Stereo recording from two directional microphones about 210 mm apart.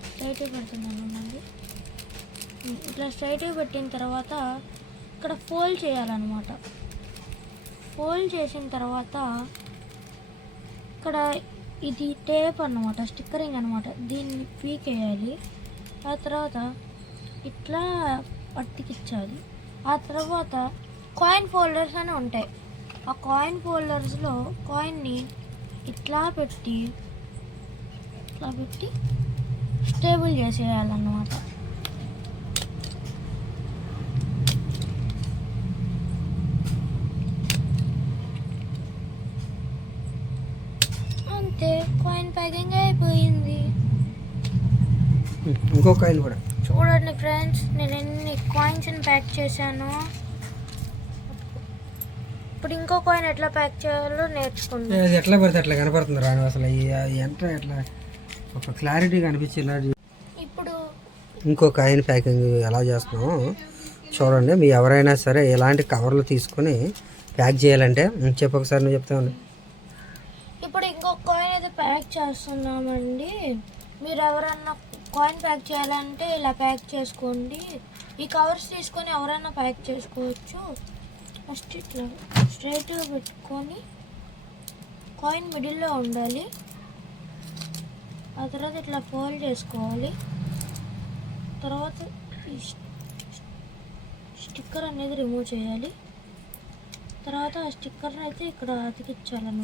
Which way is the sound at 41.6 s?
45° right (ahead or behind).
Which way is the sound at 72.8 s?
30° right (ahead or behind).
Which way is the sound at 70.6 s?
30° right (ahead or behind).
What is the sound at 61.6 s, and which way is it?
Speech, 10° left (ahead or behind).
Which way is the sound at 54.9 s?
40° right (ahead or behind).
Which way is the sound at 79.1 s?
30° right (ahead or behind).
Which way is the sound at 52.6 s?
10° left (ahead or behind).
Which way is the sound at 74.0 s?
25° right (ahead or behind).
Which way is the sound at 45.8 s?
10° left (ahead or behind).